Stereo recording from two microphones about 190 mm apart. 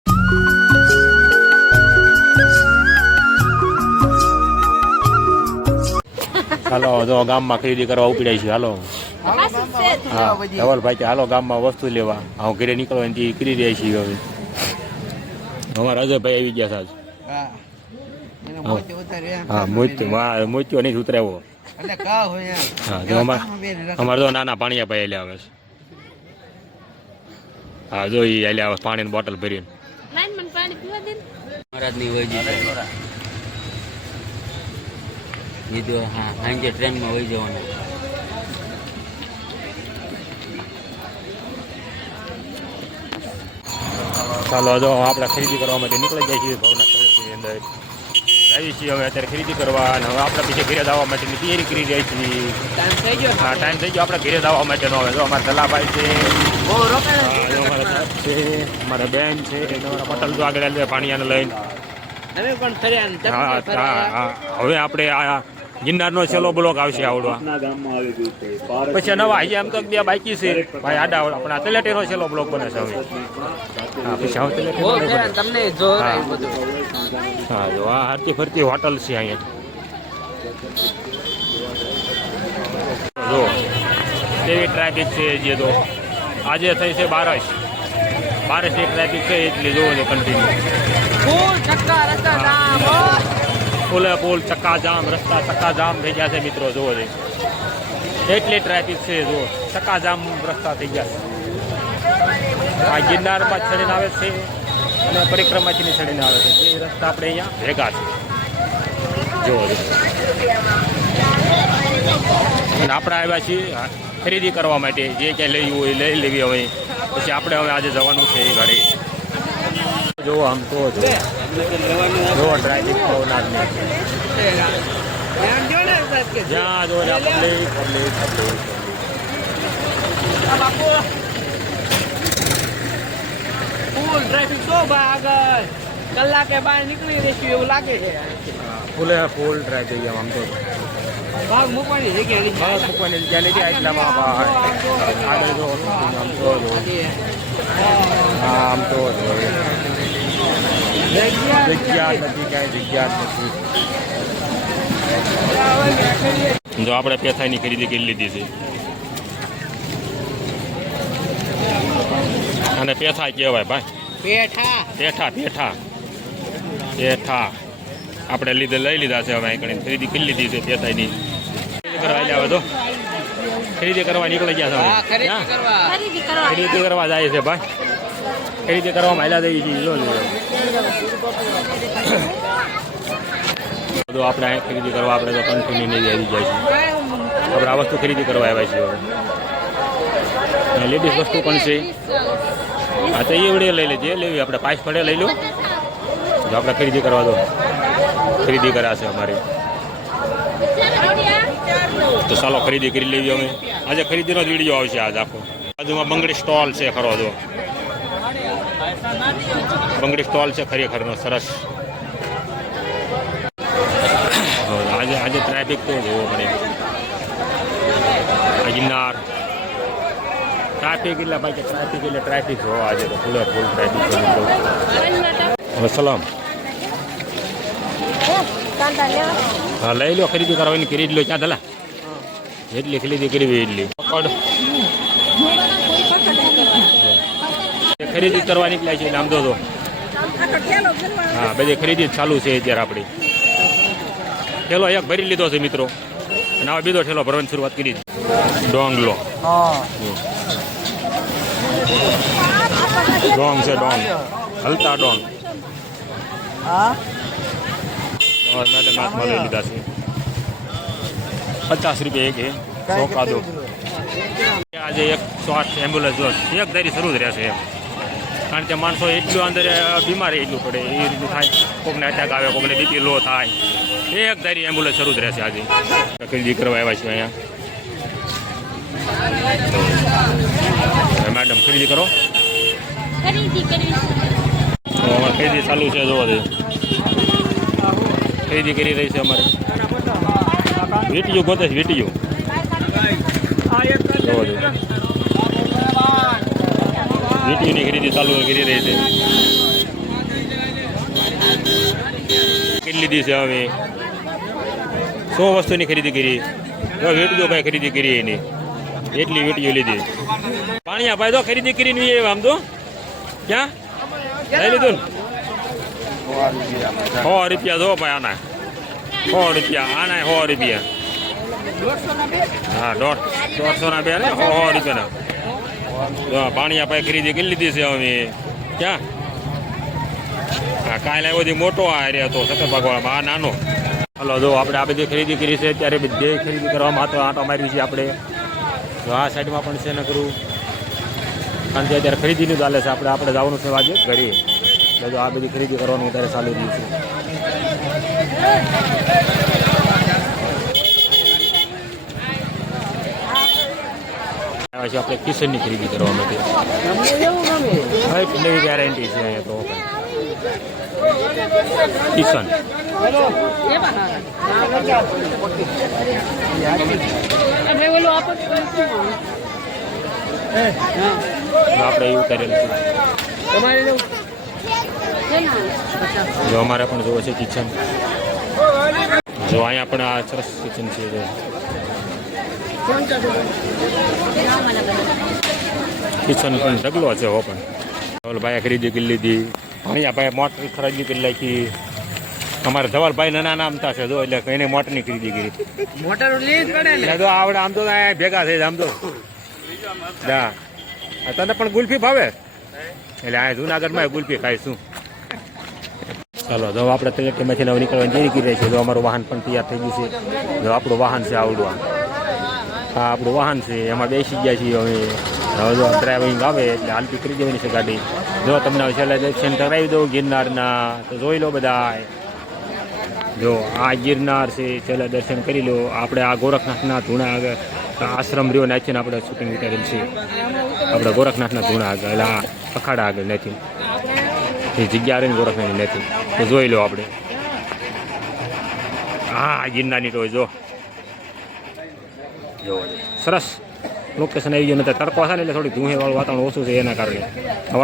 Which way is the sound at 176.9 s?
10° left (ahead or behind).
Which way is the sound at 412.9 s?
15° left (ahead or behind).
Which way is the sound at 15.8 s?
40° right (ahead or behind).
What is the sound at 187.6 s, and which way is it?
Speech, 5° left (ahead or behind).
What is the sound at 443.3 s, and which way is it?
Speech, 5° right (ahead or behind).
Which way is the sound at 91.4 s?
20° right (ahead or behind).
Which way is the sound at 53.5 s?
Centre (ahead or behind).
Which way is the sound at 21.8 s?
45° right (ahead or behind).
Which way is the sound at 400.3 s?
10° right (ahead or behind).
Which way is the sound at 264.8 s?
Centre (ahead or behind).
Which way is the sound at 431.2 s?
5° right (ahead or behind).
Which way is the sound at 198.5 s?
Centre (ahead or behind).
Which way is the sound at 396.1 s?
60° left (ahead or behind).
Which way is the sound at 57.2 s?
45° right (ahead or behind).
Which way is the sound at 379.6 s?
5° left (ahead or behind).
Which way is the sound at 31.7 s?
55° left (ahead or behind).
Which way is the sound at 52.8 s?
40° left (ahead or behind).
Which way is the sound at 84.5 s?
5° left (ahead or behind).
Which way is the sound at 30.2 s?
20° left (ahead or behind).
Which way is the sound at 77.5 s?
30° right (ahead or behind).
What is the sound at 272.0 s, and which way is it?
Speech, 5° right (ahead or behind).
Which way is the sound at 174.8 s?
45° right (ahead or behind).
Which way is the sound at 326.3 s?
Centre (ahead or behind).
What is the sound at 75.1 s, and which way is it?
A man's voice, 20° left (ahead or behind).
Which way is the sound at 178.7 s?
5° left (ahead or behind).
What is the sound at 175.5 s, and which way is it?
Speech, 65° right (ahead or behind).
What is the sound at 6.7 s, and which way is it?
Speech, 10° left (ahead or behind).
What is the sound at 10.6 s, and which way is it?
Speech, 15° right (ahead or behind).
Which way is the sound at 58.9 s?
20° right (ahead or behind).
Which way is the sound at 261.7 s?
5° left (ahead or behind).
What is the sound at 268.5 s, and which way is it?
Speech, centre (ahead or behind).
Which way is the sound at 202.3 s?
5° left (ahead or behind).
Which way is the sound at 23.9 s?
Centre (ahead or behind).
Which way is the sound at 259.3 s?
5° left (ahead or behind).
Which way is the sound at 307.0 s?
Centre (ahead or behind).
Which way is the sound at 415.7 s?
20° left (ahead or behind).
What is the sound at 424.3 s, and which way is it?
A man's voice, centre (ahead or behind).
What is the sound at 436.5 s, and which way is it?
Speech, centre (ahead or behind).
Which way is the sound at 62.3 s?
40° right (ahead or behind).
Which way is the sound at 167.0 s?
Centre (ahead or behind).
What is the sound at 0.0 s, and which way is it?
Music, centre (ahead or behind).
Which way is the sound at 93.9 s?
Centre (ahead or behind).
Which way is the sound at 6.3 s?
15° right (ahead or behind).